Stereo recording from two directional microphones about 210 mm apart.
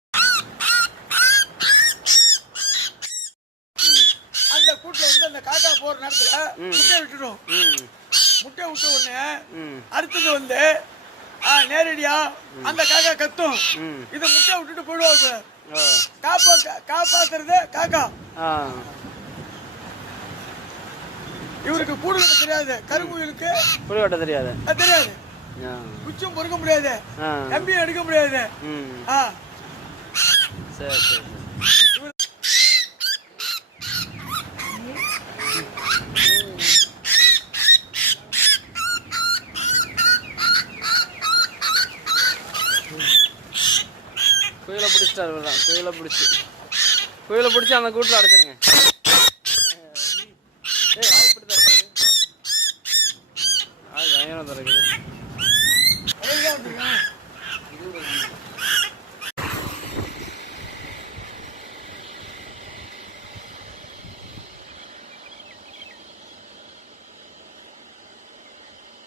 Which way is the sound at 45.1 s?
Centre (ahead or behind).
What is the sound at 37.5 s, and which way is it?
Bird, 10° left (ahead or behind).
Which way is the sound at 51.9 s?
20° left (ahead or behind).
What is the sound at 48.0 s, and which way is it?
Speech, 15° left (ahead or behind).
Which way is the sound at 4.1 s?
10° left (ahead or behind).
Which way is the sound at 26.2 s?
15° left (ahead or behind).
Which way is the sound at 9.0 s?
Centre (ahead or behind).